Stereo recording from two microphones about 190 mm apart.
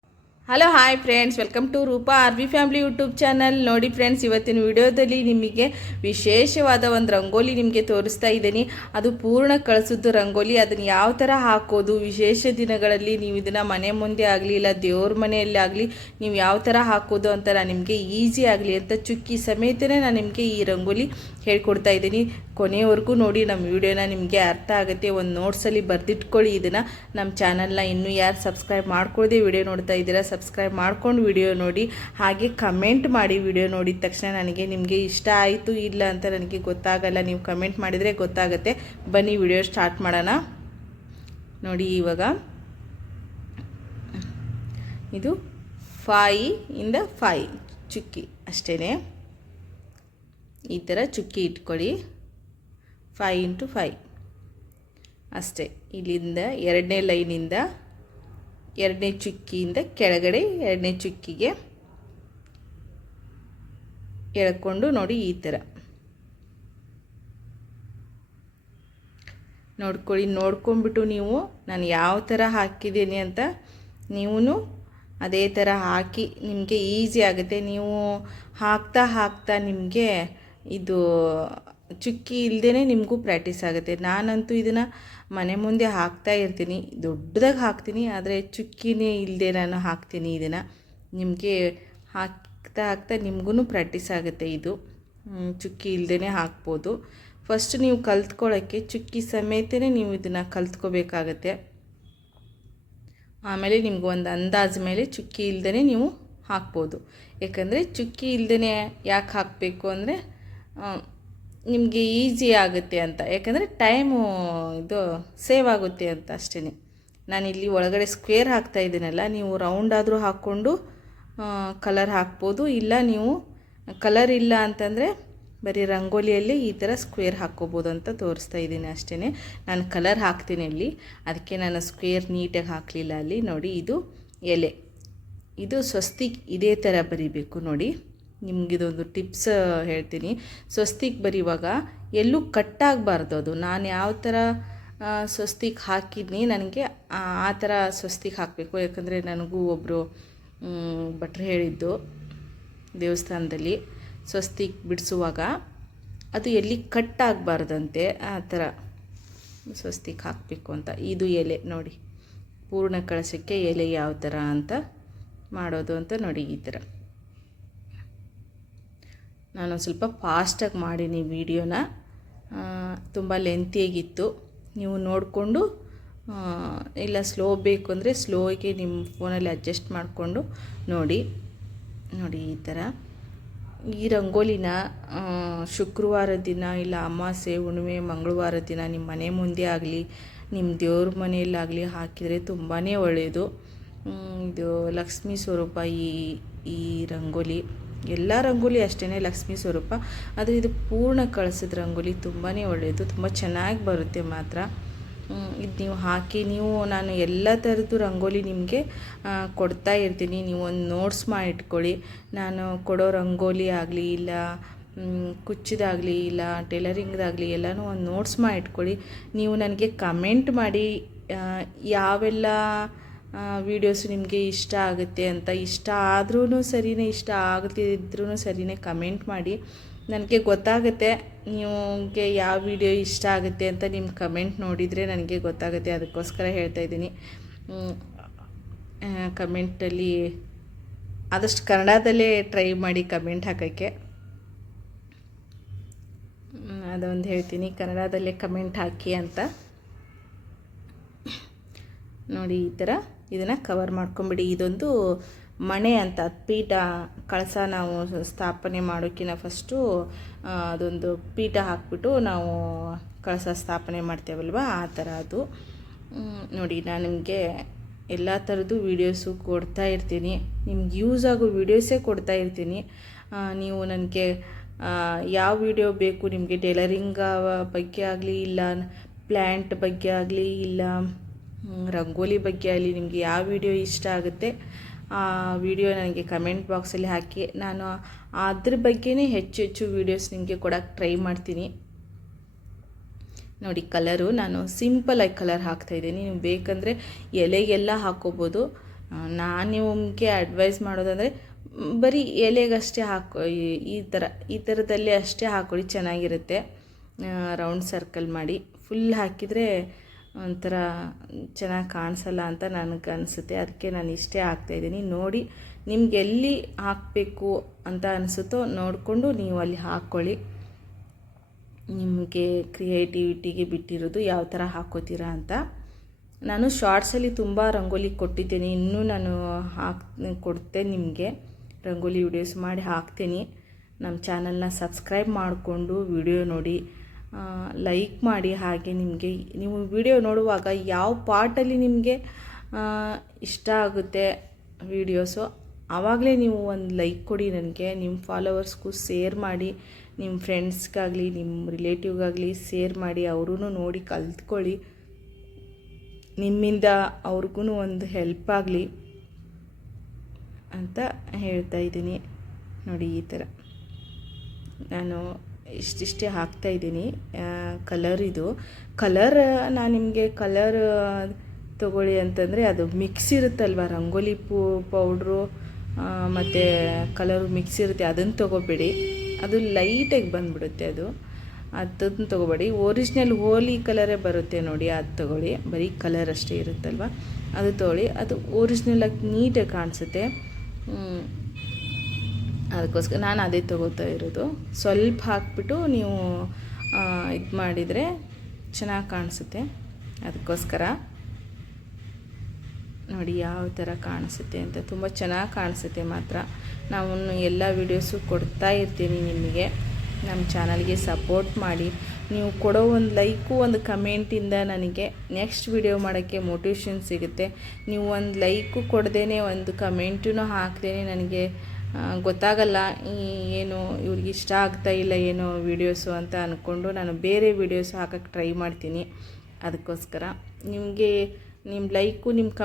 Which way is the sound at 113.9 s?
Centre (ahead or behind).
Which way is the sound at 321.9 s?
5° left (ahead or behind).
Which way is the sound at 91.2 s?
Centre (ahead or behind).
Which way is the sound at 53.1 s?
5° left (ahead or behind).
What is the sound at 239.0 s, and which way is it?
A woman's voice, centre (ahead or behind).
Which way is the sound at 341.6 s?
5° left (ahead or behind).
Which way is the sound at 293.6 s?
5° left (ahead or behind).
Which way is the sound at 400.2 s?
10° left (ahead or behind).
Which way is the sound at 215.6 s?
Centre (ahead or behind).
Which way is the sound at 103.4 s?
Centre (ahead or behind).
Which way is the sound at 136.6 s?
5° left (ahead or behind).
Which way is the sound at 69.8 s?
Centre (ahead or behind).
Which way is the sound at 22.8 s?
5° left (ahead or behind).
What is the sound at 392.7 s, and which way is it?
A woman's voice, 5° left (ahead or behind).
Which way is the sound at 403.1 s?
5° left (ahead or behind).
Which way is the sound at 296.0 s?
Centre (ahead or behind).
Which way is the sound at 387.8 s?
5° left (ahead or behind).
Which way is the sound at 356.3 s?
Centre (ahead or behind).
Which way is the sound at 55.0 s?
5° left (ahead or behind).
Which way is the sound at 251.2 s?
Centre (ahead or behind).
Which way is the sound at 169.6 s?
Centre (ahead or behind).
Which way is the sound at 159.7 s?
Centre (ahead or behind).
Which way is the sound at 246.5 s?
Centre (ahead or behind).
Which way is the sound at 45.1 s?
10° left (ahead or behind).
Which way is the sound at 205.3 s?
Centre (ahead or behind).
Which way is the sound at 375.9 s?
5° left (ahead or behind).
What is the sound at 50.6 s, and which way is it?
A woman's voice, 5° left (ahead or behind).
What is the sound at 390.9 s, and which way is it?
A woman's voice, centre (ahead or behind).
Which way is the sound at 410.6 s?
10° left (ahead or behind).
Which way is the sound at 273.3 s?
5° left (ahead or behind).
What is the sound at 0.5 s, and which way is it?
A woman's voice, 5° left (ahead or behind).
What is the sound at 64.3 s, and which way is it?
A woman's voice, centre (ahead or behind).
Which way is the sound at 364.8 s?
5° left (ahead or behind).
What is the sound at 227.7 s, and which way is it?
A woman's voice, centre (ahead or behind).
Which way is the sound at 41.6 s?
5° left (ahead or behind).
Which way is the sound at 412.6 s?
10° left (ahead or behind).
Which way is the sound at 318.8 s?
5° left (ahead or behind).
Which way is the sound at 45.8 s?
Centre (ahead or behind).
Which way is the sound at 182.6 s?
Centre (ahead or behind).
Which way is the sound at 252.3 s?
5° left (ahead or behind).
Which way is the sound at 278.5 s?
5° left (ahead or behind).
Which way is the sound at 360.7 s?
5° left (ahead or behind).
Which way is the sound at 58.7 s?
5° left (ahead or behind).